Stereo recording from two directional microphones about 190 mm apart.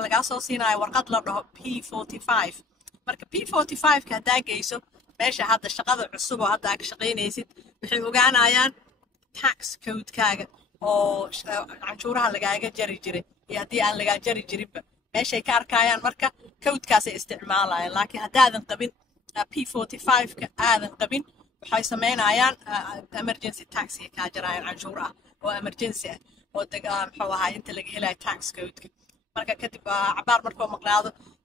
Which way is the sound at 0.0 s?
Centre (ahead or behind).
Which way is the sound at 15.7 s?
Centre (ahead or behind).